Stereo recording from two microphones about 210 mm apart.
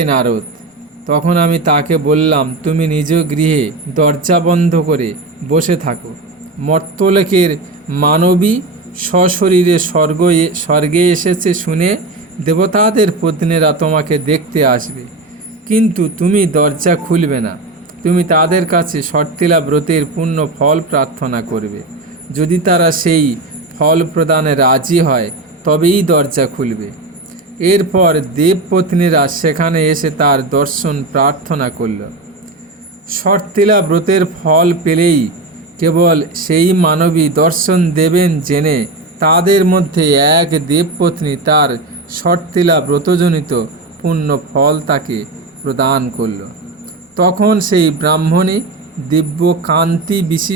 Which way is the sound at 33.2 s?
40° right (ahead or behind).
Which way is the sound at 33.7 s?
40° right (ahead or behind).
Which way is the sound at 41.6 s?
45° right (ahead or behind).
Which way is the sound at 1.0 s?
40° right (ahead or behind).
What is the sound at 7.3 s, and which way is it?
A man's voice, 40° right (ahead or behind).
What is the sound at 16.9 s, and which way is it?
Speech, 35° right (ahead or behind).